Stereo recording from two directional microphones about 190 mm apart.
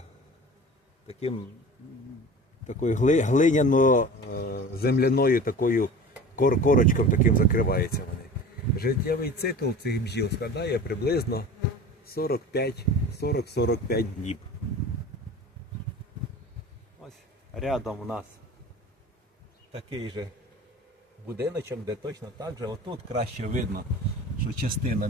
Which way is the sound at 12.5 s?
60° left (ahead or behind).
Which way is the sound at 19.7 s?
25° right (ahead or behind).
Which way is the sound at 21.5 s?
15° right (ahead or behind).